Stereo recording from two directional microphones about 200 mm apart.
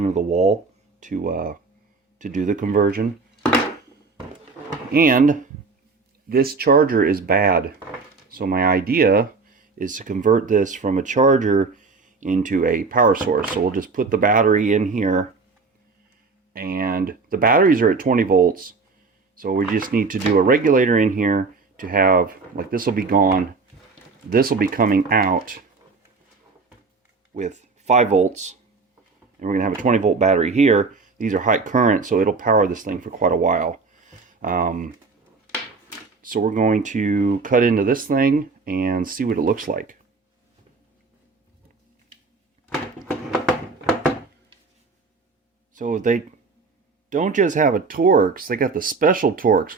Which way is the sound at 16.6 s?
45° right (ahead or behind).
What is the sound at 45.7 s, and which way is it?
Speech, 40° right (ahead or behind).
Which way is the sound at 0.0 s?
35° right (ahead or behind).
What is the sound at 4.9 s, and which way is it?
Speech, 45° right (ahead or behind).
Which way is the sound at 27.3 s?
35° right (ahead or behind).